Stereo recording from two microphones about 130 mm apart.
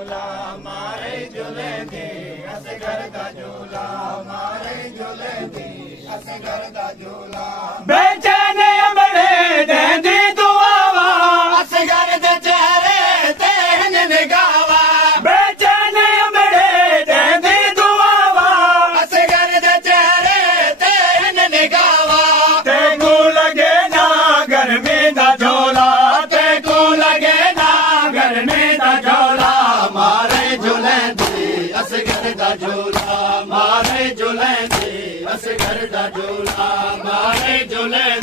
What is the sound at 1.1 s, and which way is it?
Chant, centre (ahead or behind).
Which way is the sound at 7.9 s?
5° right (ahead or behind).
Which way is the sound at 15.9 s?
10° right (ahead or behind).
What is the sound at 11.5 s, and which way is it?
Music, 70° right (ahead or behind).